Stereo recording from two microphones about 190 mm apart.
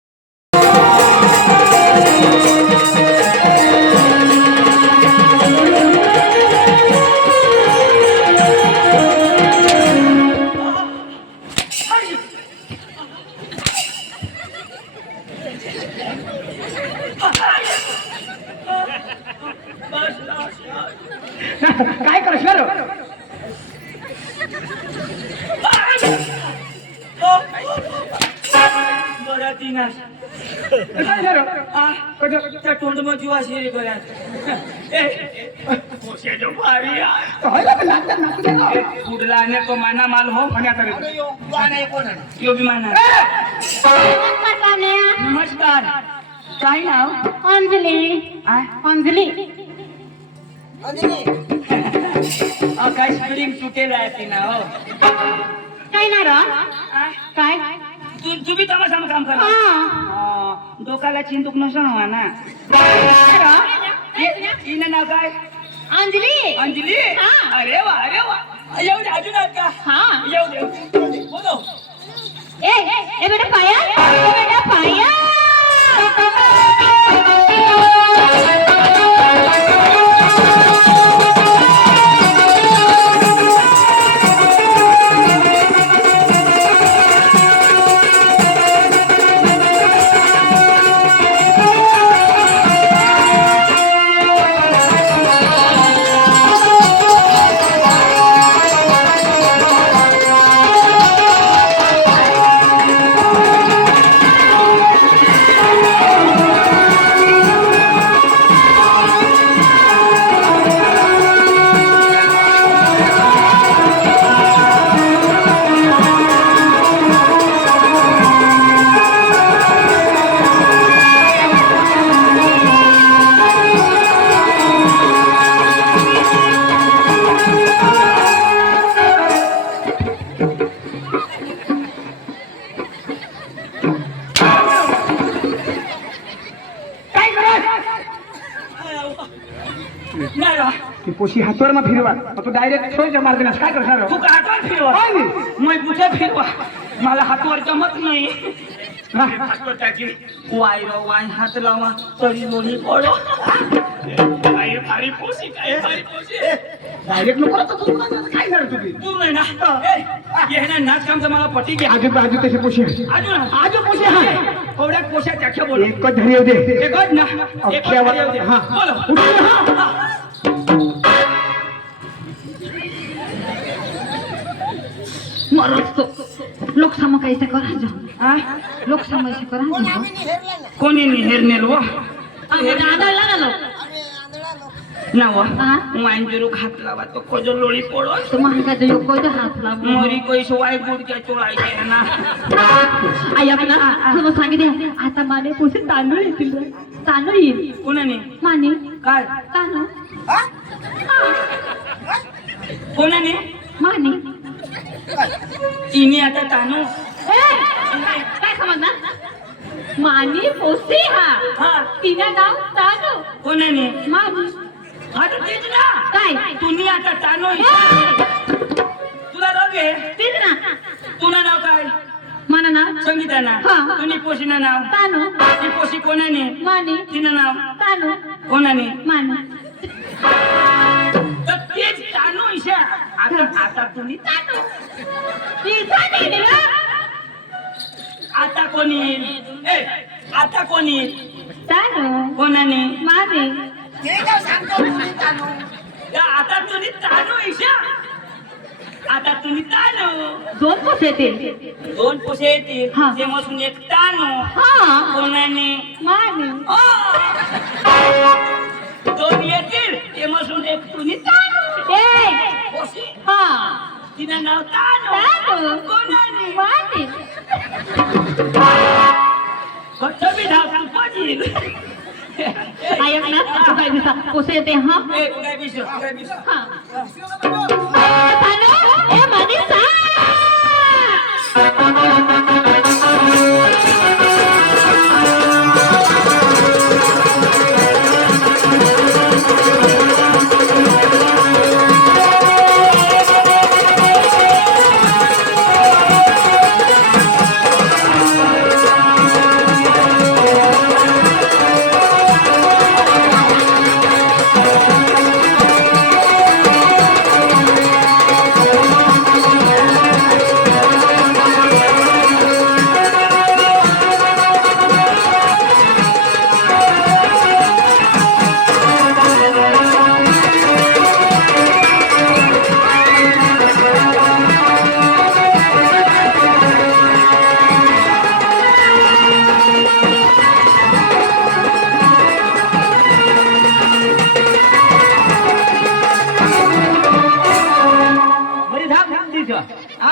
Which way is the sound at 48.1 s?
40° right (ahead or behind).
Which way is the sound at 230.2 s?
30° right (ahead or behind).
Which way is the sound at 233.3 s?
35° right (ahead or behind).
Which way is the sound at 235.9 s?
30° right (ahead or behind).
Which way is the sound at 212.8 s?
30° right (ahead or behind).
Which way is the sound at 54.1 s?
40° right (ahead or behind).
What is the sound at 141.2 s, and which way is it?
A man's voice, 35° right (ahead or behind).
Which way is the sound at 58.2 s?
40° right (ahead or behind).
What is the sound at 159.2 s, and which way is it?
A man's voice, 35° right (ahead or behind).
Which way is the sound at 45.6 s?
35° right (ahead or behind).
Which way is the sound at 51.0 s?
40° right (ahead or behind).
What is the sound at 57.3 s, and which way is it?
Music, 40° right (ahead or behind).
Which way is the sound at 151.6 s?
35° right (ahead or behind).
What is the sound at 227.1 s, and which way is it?
A woman's voice, 30° right (ahead or behind).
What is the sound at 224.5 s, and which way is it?
A woman's voice, 30° right (ahead or behind).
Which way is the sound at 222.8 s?
30° right (ahead or behind).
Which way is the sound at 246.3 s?
25° right (ahead or behind).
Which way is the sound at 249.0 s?
35° right (ahead or behind).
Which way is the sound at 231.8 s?
30° right (ahead or behind).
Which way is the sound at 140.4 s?
25° right (ahead or behind).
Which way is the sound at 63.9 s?
40° right (ahead or behind).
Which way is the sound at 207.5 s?
30° right (ahead or behind).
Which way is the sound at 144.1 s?
35° right (ahead or behind).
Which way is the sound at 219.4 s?
30° right (ahead or behind).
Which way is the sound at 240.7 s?
30° right (ahead or behind).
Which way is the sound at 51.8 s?
40° right (ahead or behind).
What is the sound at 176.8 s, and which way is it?
Speech, 35° right (ahead or behind).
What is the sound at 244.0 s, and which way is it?
Speech, 15° right (ahead or behind).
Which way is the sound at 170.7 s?
35° right (ahead or behind).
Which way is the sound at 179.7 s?
15° right (ahead or behind).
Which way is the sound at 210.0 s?
30° right (ahead or behind).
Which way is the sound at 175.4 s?
10° left (ahead or behind).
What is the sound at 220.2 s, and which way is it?
A woman's voice, 30° right (ahead or behind).